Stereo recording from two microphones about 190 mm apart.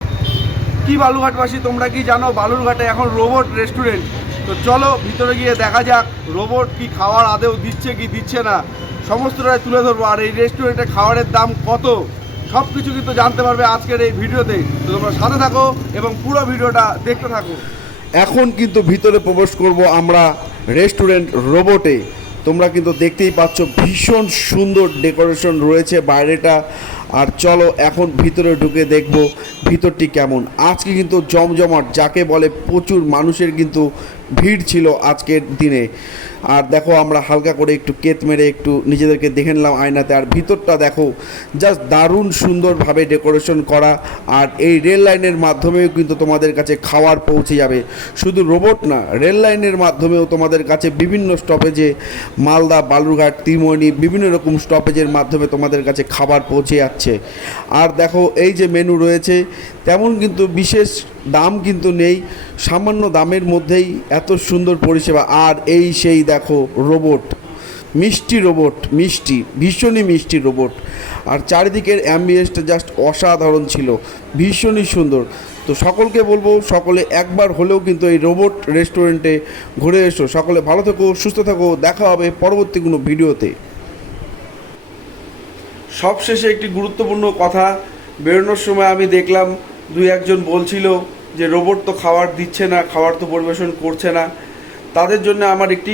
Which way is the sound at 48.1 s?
45° left (ahead or behind).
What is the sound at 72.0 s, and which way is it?
A man's voice, 45° left (ahead or behind).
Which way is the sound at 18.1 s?
55° left (ahead or behind).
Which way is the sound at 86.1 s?
15° right (ahead or behind).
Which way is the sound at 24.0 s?
45° left (ahead or behind).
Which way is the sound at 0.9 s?
10° right (ahead or behind).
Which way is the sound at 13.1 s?
5° right (ahead or behind).